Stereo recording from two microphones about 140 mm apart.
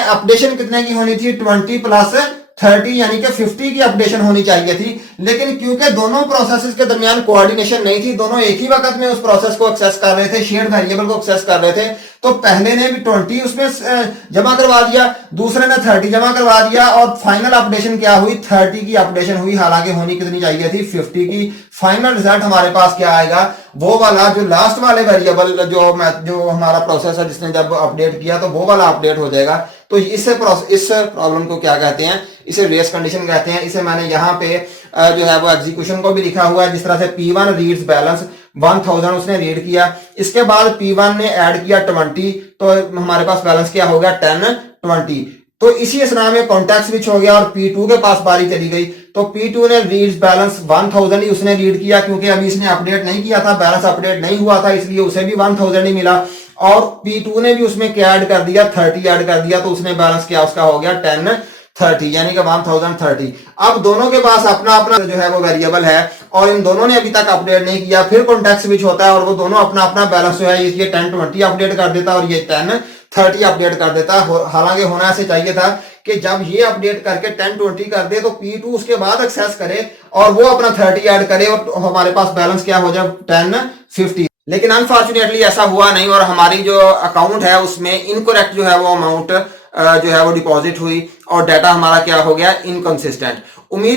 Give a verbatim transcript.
Updation कितने की होनी थी, ट्वेंटी प्लस थर्टी यानी कि फिफ्टी की अपडेशन होनी चाहिए थी। लेकिन क्योंकि दोनों प्रोसेसेस के दरमियान कोऑर्डिनेशन नहीं थी, दोनों एक ही वक्त में उस प्रोसेस को एक्सेस कर रहे थे, शेयर्ड वेरिएबल को एक्सेस कर रहे थे, तो पहले ने भी ट्वेंटी उसमें जमा करवा दिया, दूसरे ने थर्टी जमा करवा दिया और फाइनल अपडेशन क्या हुई, थर्टी की अपडेशन हुई। हालांकि होनी कितनी चाहिए थी, फिफ्टी की। फाइनल रिजल्ट हमारे पास क्या आएगा, वो वाला जो लास्ट वाले वेरिएबल जो जो हमारा प्रोसेस है जिसने जब अपडेट किया तो वो वाला अपडेट हो जाएगा। तो इस इस प्रॉब्लम को क्या कहते हैं, इसे रेस कंडीशन कहते हैं। इसे मैंने यहाँ पे जो है वो एग्जीक्यूशन को भी लिखा हुआ है, जिस तरह से P one reads balance one thousand उसने रीड किया, इसके बाद पी वन ने ऐड किया ट्वेंटी, तो हमारे पास बैलेंस क्या हो गया, टेन ट्वेंटी। तो इसी असना में कॉन्टेक्ट स्विच हो गया और पी टू के पास बारी चली गई। तो पी टू ने रीड्स बैलेंस वन थाउजेंड ही उसने रीड किया, क्योंकि अभी इसने अपडेट नहीं किया था, बैलेंस अपडेट नहीं हुआ था, इसलिए उसे भी वन थाउजेंड ही मिला। और पी टू ने भी उसमें क्या ऐड कर दिया, थर्टी ऐड कर दिया, तो उसने बैलेंस क्या उसका हो गया, टेन थर्टी यानी कि वन थाउजेंड थर्टी। अब दोनों के पास अपना अपना जो है वो वेरिएबल है और इन दोनों ने अभी तक अपडेट नहीं किया। फिर कॉन्टेक्ट स्विच होता है और वो दोनों अपना अपना बैलेंस जो है ये टेन ट्वेंटी अपडेट कर देता और ये टेन थर्टी अपडेट कर देता। हालांकि होना ऐसे चाहिए था कि जब ये अपडेट करके टेन ट्वेंटी कर दे तो पी टू उसके बाद एक्सेस करे और वो अपना थर्टी ऐड करे और हमारे पास बैलेंस क्या हो जाए, टेन फिफ्टी। लेकिन अनफॉर्चुनेटली ऐसा हुआ नहीं और हमारी जो अकाउंट है उसमें इनकरेक्ट जो है वो अमाउंट जो है वो डिपॉजिट हुई और डाटा हमारा क्या हो गया, इनकंसिस्टेंट। उम्मीद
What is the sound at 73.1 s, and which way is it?
Speech, 30° right (ahead or behind).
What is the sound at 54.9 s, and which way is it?
A man's voice, 10° right (ahead or behind).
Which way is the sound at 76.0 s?
10° right (ahead or behind).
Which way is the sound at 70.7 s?
5° right (ahead or behind).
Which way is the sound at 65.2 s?
20° right (ahead or behind).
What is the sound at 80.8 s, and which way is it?
Speech, 10° right (ahead or behind).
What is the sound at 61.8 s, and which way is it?
Speech, 25° right (ahead or behind).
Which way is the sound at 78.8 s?
15° right (ahead or behind).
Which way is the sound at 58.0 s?
15° right (ahead or behind).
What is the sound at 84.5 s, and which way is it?
Speech, 15° right (ahead or behind).